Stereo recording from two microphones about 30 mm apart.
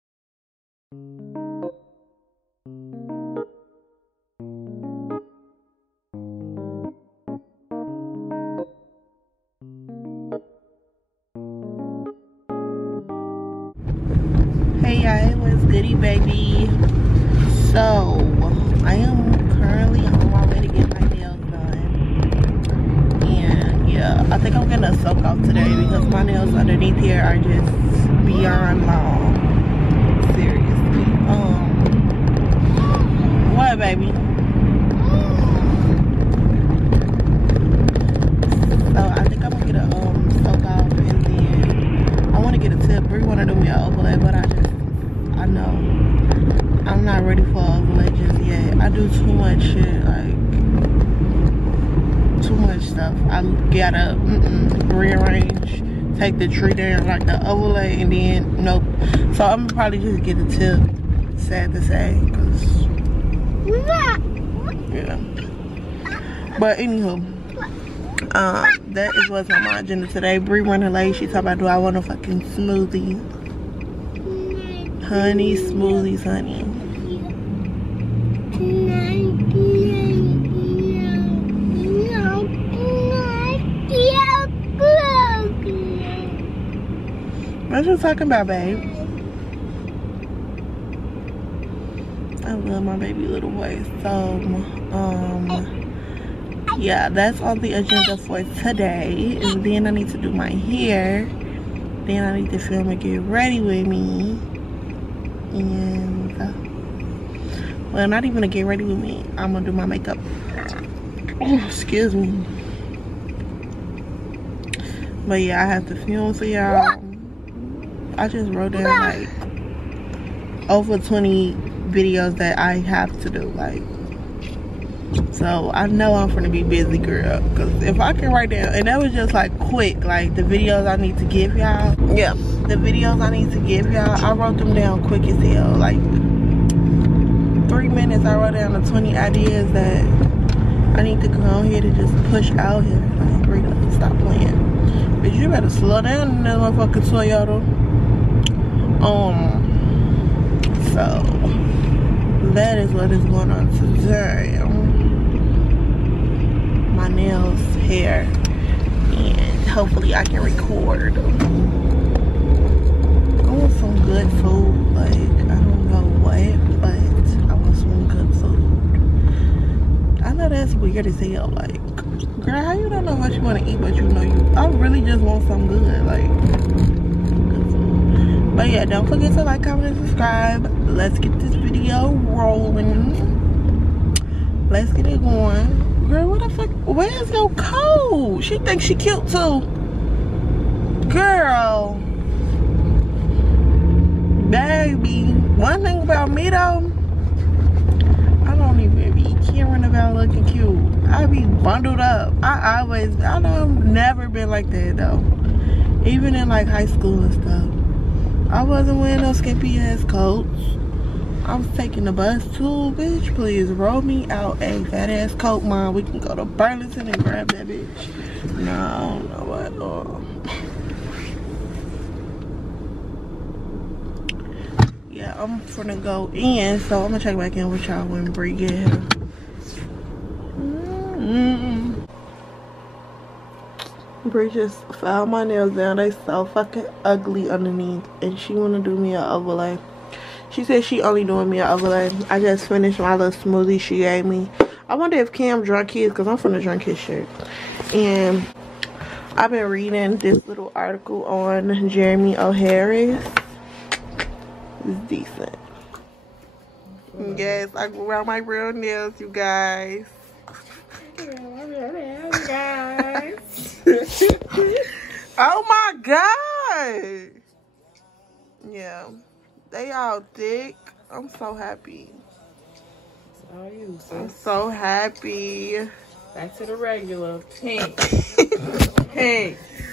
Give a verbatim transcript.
Hey y'all, what's goody baby? So I am currently on my way to get my nails done, and yeah, I think I'm gonna soak off today because my nails underneath here are just beyond long. Seriously. Um what baby? So I think I'm gonna get a um soak off, and then I want to get a tip. Brie wanted to do me an overlay, but I just I know I'm not ready for overlay just yet. I do too much shit, like too much stuff. I gotta mm-mm, rearrange, take the tree down like the overlay, and then nope. So I'm gonna probably just get a tip. Sad to say, cause yeah. But anywho, um, that is what's on my agenda today. Brie running late. She talking about, do I want a fucking smoothie? Honey smoothies, honey. What you talking about, babe? I love my baby little voice. So, um, yeah, that's on the agenda for today. And then I need to do my hair. Then I need to film and get ready with me. And uh, well, not even to get ready with me. I'm gonna do my makeup. Oh, excuse me. But yeah, I have to film for y'all. I just wrote down like over twenty videos that I have to do. Like, so I know I'm gonna be busy, girl. Cause if I can write down, and that was just like quick, like the videos I need to give y'all. Yeah. The videos I need to give y'all, I wrote them down quick as hell. Like three minutes, I wrote down the twenty ideas that I need to come on here to just push out here. Like, Rita, stop playing. But you better slow down in that motherfucking Toyota. Um, so that is what is going on today. My nails, hair, and hopefully I can record. I want some good food, like, I don't know what, but I want some good food. I know that's weird as hell, like, girl, how you don't know what you want to eat, but you know you, I really just want something good, like, good food. But yeah, don't forget to like, comment, and subscribe. Let's get this video rolling. Let's get it going. Girl, what the fuck, where's your coat? She thinks she cute too. Girl. Baby, one thing about me though, I don't even be caring about looking cute. I be bundled up. I always, I know I've never been like that though. Even in like high school and stuff, I wasn't wearing no skimpy ass coats. I was taking the bus too, bitch. Please roll me out a fat ass coat, mom. We can go to Burlington and grab that bitch. No, no what? Oh. Yeah, I'm finna go in, so I'm gonna check back in with y'all when Brie get here. Mm-hmm. Brie just filed my nails down. They so fucking ugly underneath, and she wanna do me an overlay. She said she only doing me an overlay. I just finished my little smoothie she gave me. I wonder if Cam drunk his, because I'm finna drink his shirt. And I've been reading this little article on Jeremy O. Harris. It's decent. Yes, I grew out my real nails, you guys. Oh my god. Yeah, they all thick. I'm so happy. How are you, sis? I'm so happy. Back to the regular pink. Pink.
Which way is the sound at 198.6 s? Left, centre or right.
Centre.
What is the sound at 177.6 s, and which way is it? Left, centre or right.
Vehicle, centre.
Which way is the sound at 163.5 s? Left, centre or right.
Right.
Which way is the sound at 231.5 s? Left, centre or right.
Centre.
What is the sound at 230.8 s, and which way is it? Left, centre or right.
Cattle, centre.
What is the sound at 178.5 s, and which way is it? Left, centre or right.
Speech, right.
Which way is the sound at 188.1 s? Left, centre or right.
Centre.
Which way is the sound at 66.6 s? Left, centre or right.
Right.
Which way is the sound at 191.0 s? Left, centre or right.
Right.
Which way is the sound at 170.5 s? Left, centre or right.
Right.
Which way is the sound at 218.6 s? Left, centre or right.
Right.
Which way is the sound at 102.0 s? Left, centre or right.
Right.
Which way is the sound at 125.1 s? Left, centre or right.
Right.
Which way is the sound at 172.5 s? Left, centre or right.
Right.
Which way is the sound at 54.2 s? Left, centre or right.
Right.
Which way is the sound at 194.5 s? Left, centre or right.
Right.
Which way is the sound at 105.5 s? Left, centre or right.
Right.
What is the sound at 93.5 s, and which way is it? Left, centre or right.
Speech, right.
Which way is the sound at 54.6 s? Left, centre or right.
Right.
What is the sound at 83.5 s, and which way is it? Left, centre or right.
Child singing, centre.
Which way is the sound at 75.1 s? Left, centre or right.
Centre.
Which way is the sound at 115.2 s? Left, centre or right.
Right.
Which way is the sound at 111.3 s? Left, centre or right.
Centre.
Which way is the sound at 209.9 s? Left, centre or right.
Right.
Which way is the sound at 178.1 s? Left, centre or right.
Centre.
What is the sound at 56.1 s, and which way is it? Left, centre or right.
Speech, right.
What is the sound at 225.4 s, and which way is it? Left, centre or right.
A woman's voice, right.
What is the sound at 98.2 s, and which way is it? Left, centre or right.
Speech, right.